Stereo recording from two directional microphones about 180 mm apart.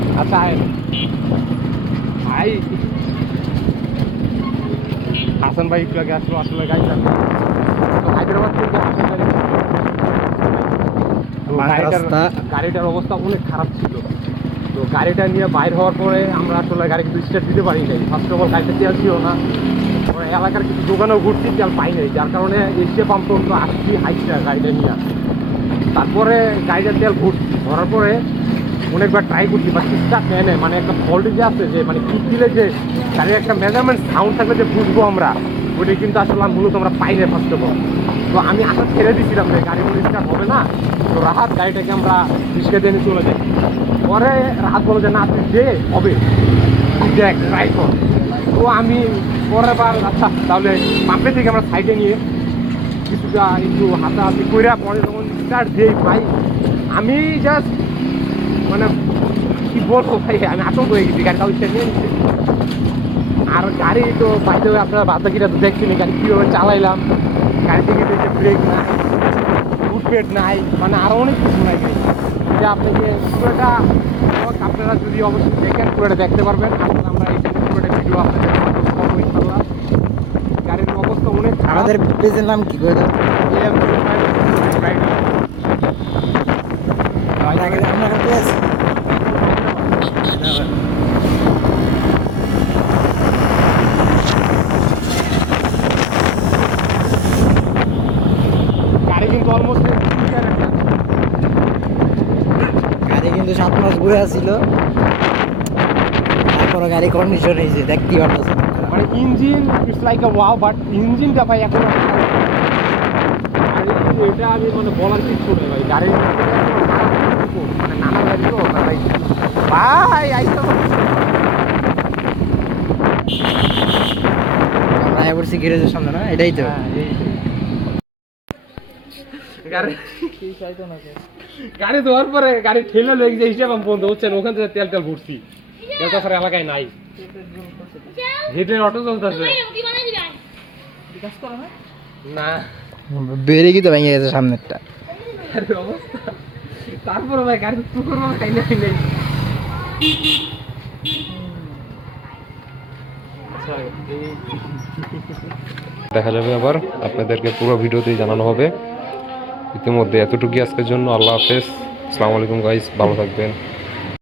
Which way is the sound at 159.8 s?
10° right (ahead or behind).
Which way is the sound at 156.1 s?
5° right (ahead or behind).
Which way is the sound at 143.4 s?
15° right (ahead or behind).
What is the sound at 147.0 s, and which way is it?
Speech, 35° right (ahead or behind).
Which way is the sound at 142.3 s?
60° right (ahead or behind).